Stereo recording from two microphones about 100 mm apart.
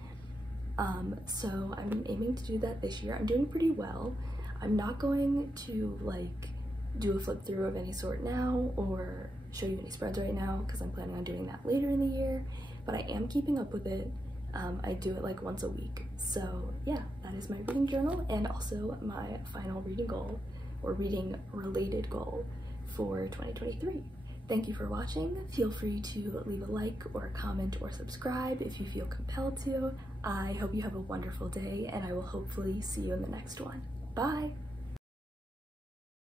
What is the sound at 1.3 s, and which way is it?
A woman's voice, 40° right (ahead or behind).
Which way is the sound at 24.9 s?
40° right (ahead or behind).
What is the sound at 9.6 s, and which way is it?
A woman's voice, 40° right (ahead or behind).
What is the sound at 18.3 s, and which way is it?
A woman's voice, 45° right (ahead or behind).